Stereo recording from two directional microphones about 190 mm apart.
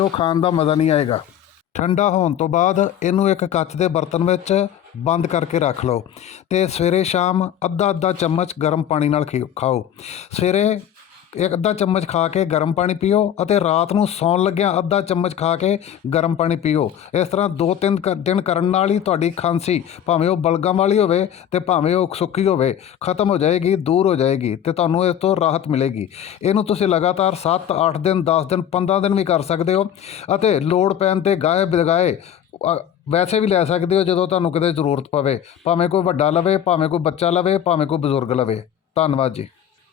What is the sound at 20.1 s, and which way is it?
Speech, 35° left (ahead or behind).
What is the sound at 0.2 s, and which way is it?
Speech, 25° left (ahead or behind).